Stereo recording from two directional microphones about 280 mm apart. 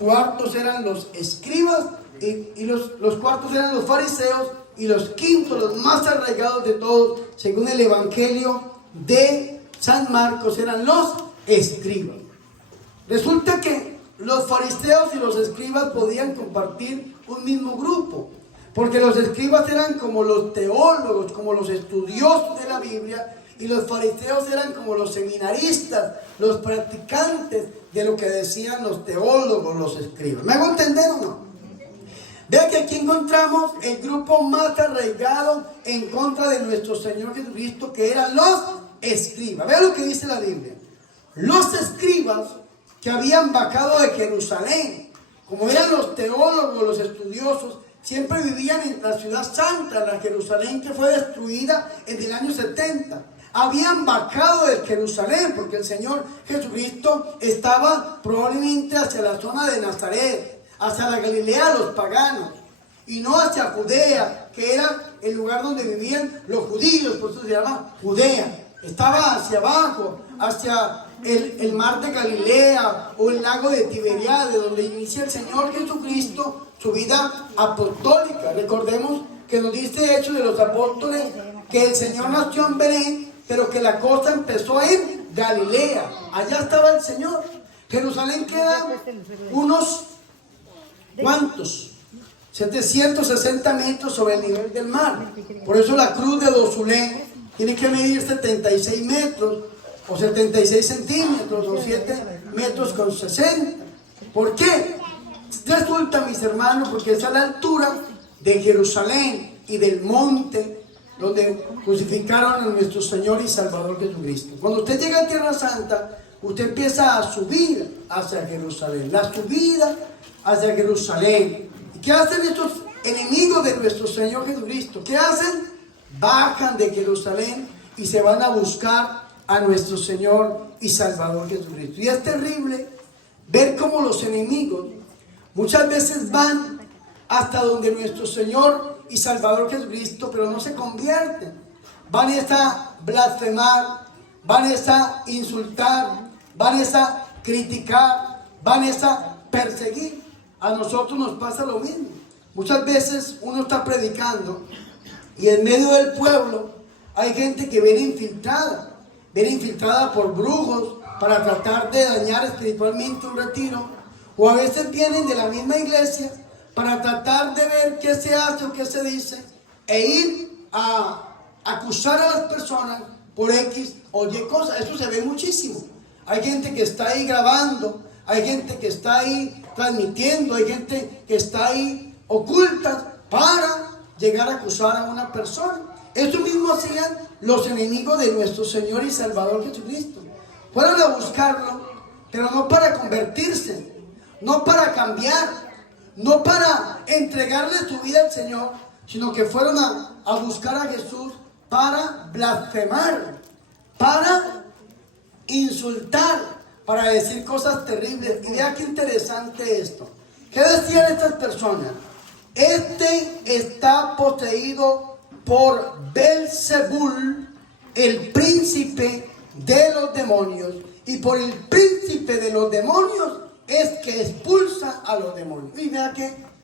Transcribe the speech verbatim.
cuartos eran los escribas y, y los, los cuartos eran los fariseos y los quintos, los más arraigados de todos, según el Evangelio de San Marcos, eran los escribas. Resulta que los fariseos y los escribas podían compartir un mismo grupo, porque los escribas eran como los teólogos, como los estudiosos de la Biblia, y los fariseos eran como los seminaristas, los practicantes de lo que decían los teólogos, los escribas. ¿Me hago entender o no? Vean que aquí encontramos el grupo más arraigado en contra de nuestro Señor Jesucristo, que eran los escribas. Vean lo que dice la Biblia. Los escribas que habían bajado de Jerusalén, como eran los teólogos, los estudiosos, siempre vivían en la ciudad santa, la Jerusalén que fue destruida en el año setenta. Habían bajado de Jerusalén porque el Señor Jesucristo estaba probablemente hacia la zona de Nazaret, hacia la Galilea de los paganos, y no hacia Judea, que era el lugar donde vivían los judíos, por eso se llama Judea. Estaba hacia abajo, hacia el, el mar de Galilea o el lago de Tiberiades, donde inicia el Señor Jesucristo su vida apostólica. Recordemos que nos dice Hechos de los Apóstoles que el Señor nació en Belén, pero que la cosa empezó en Galilea. Allá estaba el Señor. Jerusalén queda unos, ¿cuántos? setecientos sesenta metros sobre el nivel del mar. Por eso la cruz de Dozulén tiene que medir setenta y seis metros, o setenta y seis centímetros, o siete metros con sesenta. ¿Por qué? Resulta, mis hermanos, porque es a la altura de Jerusalén y del monte donde crucificaron a nuestro Señor y Salvador Jesucristo. Cuando usted llega a Tierra Santa, usted empieza a subir hacia Jerusalén. La subida hacia Jerusalén. ¿Y qué hacen estos enemigos de nuestro Señor Jesucristo? ¿Qué hacen? Bajan de Jerusalén y se van a buscar a nuestro Señor y Salvador Jesucristo. Y es terrible ver cómo los enemigos muchas veces van hasta donde nuestro Señor y Salvador Jesucristo, pero no se convierten. Van a blasfemar, van a insultar, van a criticar, van a perseguir. A nosotros nos pasa lo mismo. Muchas veces uno está predicando y en medio del pueblo hay gente que viene infiltrada, viene infiltrada por brujos para tratar de dañar espiritualmente un retiro, o a veces vienen de la misma iglesia para tratar de ver qué se hace o qué se dice e ir a acusar a las personas por X o Y cosas. Eso se ve muchísimo. Hay gente que está ahí grabando, hay gente que está ahí transmitiendo, hay gente que está ahí oculta para llegar a acusar a una persona. Eso mismo hacían los enemigos de nuestro Señor y Salvador Jesucristo. Fueron a buscarlo, pero no para convertirse, no para cambiar, no para entregarle su vida al Señor, sino que fueron a, a buscar a Jesús para blasfemar, para insultar, para decir cosas terribles. Y vea qué interesante esto. ¿Qué decían estas personas? Este está poseído por Belzebul, el príncipe de los demonios, y por el príncipe de los demonios es que expulsa a los demonios. Y vea que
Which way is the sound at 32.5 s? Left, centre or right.
Left.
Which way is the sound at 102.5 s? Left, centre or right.
Left.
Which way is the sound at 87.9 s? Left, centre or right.
Left.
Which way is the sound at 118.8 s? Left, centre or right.
Left.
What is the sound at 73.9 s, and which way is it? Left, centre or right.
A man's voice, left.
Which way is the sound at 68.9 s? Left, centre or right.
Left.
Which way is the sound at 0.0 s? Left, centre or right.
Left.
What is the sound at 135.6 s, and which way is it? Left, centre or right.
A woman's voice, left.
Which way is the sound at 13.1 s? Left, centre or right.
Left.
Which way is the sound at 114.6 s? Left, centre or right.
Left.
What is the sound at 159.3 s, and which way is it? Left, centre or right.
A man's voice, left.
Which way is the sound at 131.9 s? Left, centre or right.
Left.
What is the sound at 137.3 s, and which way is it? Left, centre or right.
A man's voice, left.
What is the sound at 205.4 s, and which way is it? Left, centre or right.
A man's voice, left.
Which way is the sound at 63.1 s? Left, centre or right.
Left.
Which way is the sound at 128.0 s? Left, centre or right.
Left.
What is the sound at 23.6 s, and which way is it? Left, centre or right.
Speech, left.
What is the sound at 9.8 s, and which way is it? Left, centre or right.
A man's voice, left.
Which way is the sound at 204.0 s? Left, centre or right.
Left.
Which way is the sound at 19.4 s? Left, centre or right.
Left.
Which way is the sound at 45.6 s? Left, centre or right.
Left.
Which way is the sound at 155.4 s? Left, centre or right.
Left.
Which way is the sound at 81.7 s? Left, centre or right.
Left.